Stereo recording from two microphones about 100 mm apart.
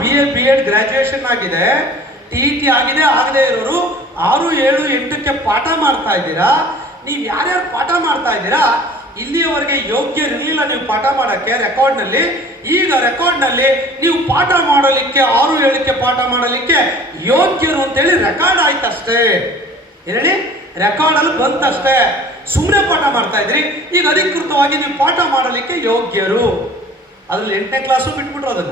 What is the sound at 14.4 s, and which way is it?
A man's voice, 20° right (ahead or behind).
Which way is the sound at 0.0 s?
25° right (ahead or behind).